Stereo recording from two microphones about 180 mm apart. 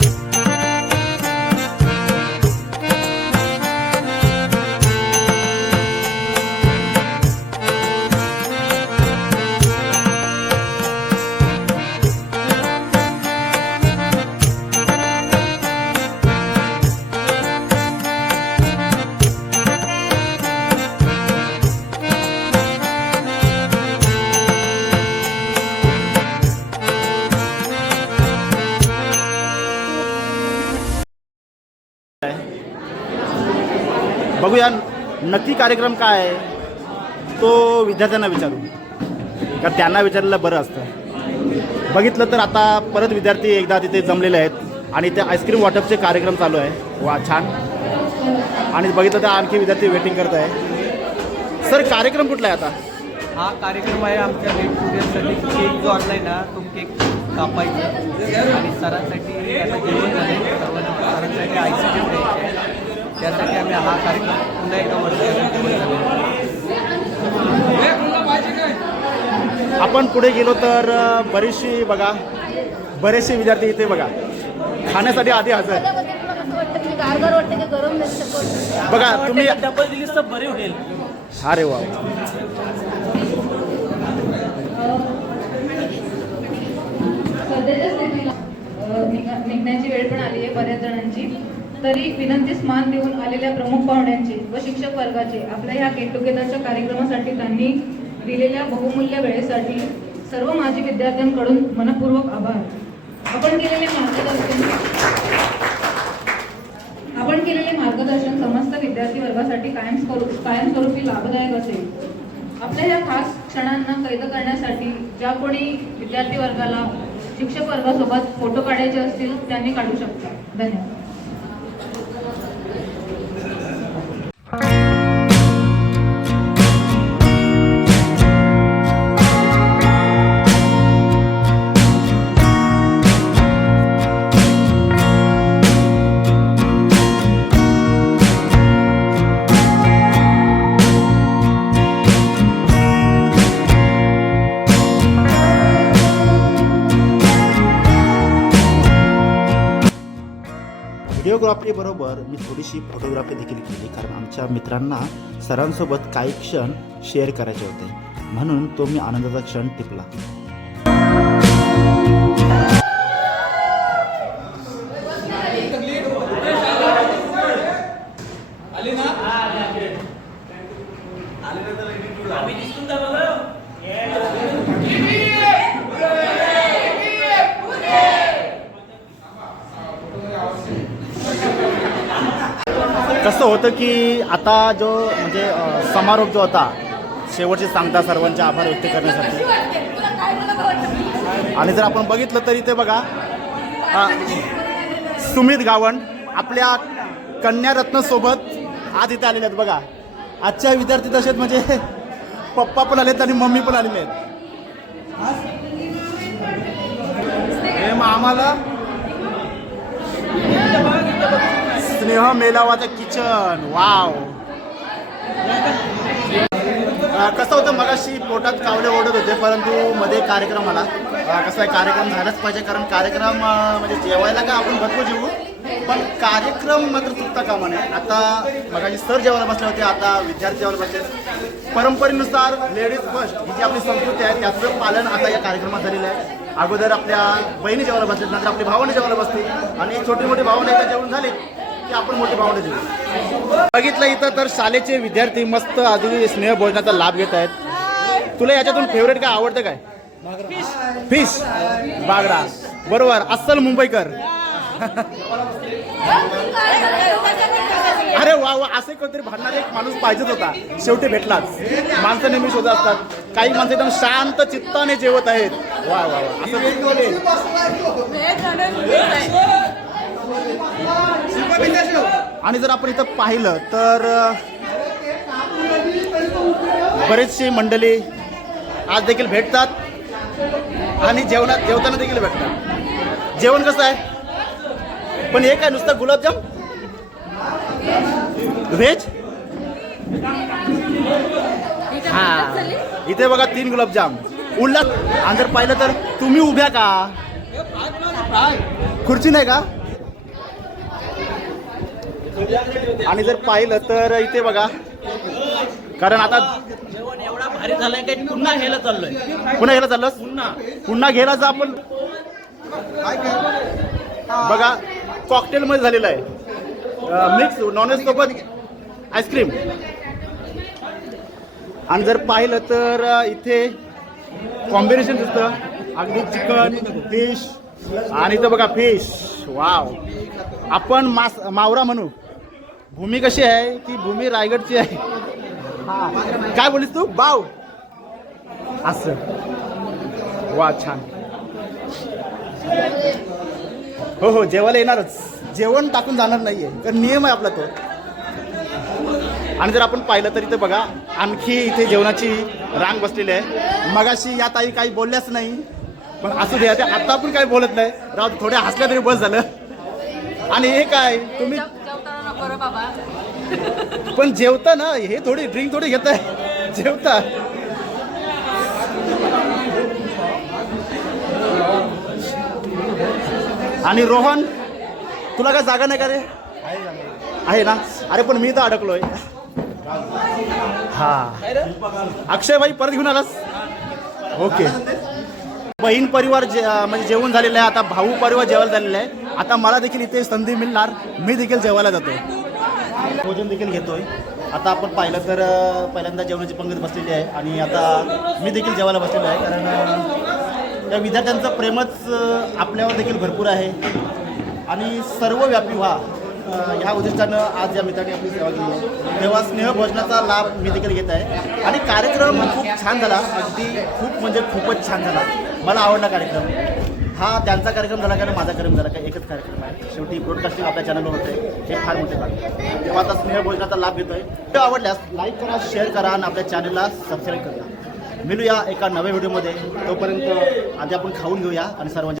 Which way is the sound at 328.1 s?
10° right (ahead or behind).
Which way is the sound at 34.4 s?
Centre (ahead or behind).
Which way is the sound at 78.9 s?
5° right (ahead or behind).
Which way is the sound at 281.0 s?
Centre (ahead or behind).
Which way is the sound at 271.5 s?
70° right (ahead or behind).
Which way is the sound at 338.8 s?
15° right (ahead or behind).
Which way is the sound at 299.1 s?
20° left (ahead or behind).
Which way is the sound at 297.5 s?
35° left (ahead or behind).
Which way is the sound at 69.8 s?
Centre (ahead or behind).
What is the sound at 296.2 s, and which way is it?
Speech, 5° right (ahead or behind).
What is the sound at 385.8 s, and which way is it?
A man's voice, centre (ahead or behind).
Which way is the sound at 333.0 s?
5° right (ahead or behind).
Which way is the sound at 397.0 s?
Centre (ahead or behind).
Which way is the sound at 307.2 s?
5° right (ahead or behind).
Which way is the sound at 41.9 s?
15° left (ahead or behind).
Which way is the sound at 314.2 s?
5° left (ahead or behind).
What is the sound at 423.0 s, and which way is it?
A man's voice, 10° left (ahead or behind).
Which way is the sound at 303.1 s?
15° right (ahead or behind).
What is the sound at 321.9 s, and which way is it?
A man's voice, 15° right (ahead or behind).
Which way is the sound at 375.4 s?
15° right (ahead or behind).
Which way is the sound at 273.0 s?
20° right (ahead or behind).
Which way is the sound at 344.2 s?
10° right (ahead or behind).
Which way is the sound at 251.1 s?
10° right (ahead or behind).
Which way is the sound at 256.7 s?
45° left (ahead or behind).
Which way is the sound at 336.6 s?
5° right (ahead or behind).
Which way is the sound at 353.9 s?
20° right (ahead or behind).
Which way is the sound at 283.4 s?
Centre (ahead or behind).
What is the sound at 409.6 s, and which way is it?
A man's voice, 5° left (ahead or behind).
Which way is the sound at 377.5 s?
15° right (ahead or behind).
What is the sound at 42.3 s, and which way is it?
A man's voice, centre (ahead or behind).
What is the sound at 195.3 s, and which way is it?
A man's voice, 15° right (ahead or behind).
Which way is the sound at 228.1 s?
Centre (ahead or behind).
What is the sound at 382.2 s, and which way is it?
Speech, 10° right (ahead or behind).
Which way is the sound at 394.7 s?
5° left (ahead or behind).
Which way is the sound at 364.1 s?
5° right (ahead or behind).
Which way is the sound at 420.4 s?
10° left (ahead or behind).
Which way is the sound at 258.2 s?
5° right (ahead or behind).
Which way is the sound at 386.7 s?
Centre (ahead or behind).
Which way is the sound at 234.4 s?
5° right (ahead or behind).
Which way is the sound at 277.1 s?
5° right (ahead or behind).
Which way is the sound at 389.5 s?
15° right (ahead or behind).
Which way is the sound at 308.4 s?
10° right (ahead or behind).